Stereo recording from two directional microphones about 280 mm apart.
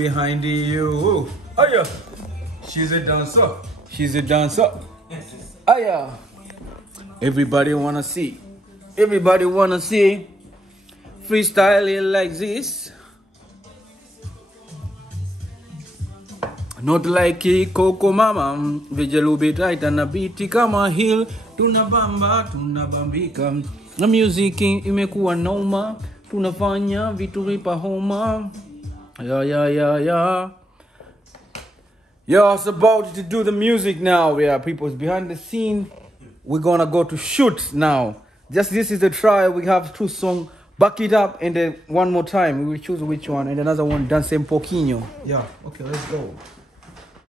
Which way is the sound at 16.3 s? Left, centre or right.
Centre.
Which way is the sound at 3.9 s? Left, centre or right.
Right.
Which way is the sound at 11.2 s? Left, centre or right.
Centre.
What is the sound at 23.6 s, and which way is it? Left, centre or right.
Speech, centre.